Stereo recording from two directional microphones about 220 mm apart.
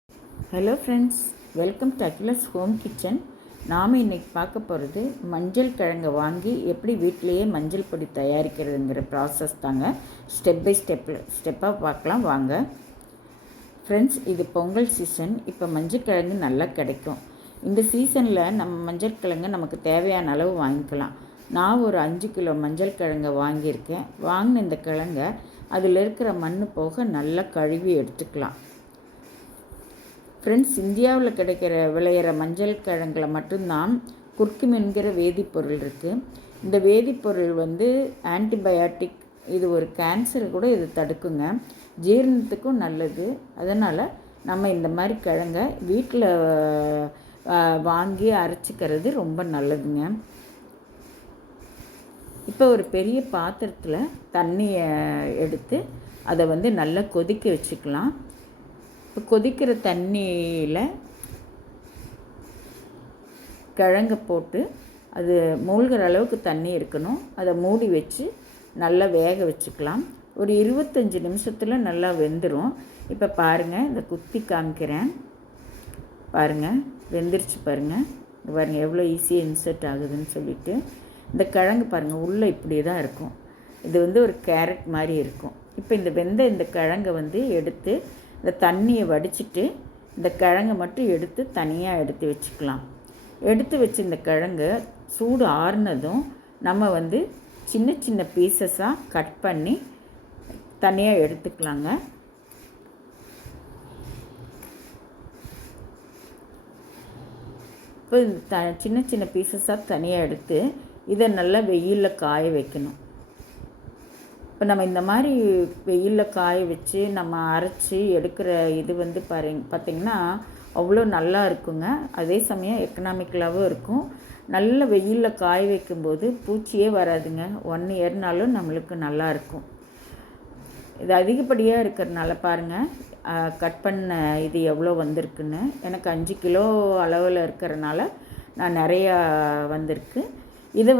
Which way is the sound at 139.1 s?
90° left.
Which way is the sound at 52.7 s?
10° left (ahead or behind).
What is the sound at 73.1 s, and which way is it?
A woman's voice, 10° left (ahead or behind).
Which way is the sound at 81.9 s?
10° left (ahead or behind).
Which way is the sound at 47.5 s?
15° left (ahead or behind).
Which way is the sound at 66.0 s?
15° left (ahead or behind).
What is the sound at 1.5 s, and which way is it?
A woman's voice, 15° left (ahead or behind).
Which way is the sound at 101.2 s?
10° left (ahead or behind).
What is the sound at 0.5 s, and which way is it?
Speech, 90° left.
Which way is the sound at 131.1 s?
10° left (ahead or behind).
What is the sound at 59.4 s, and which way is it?
A woman's voice, 10° left (ahead or behind).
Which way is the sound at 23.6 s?
20° left (ahead or behind).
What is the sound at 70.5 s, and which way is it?
A woman's voice, 10° left (ahead or behind).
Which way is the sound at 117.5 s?
10° left (ahead or behind).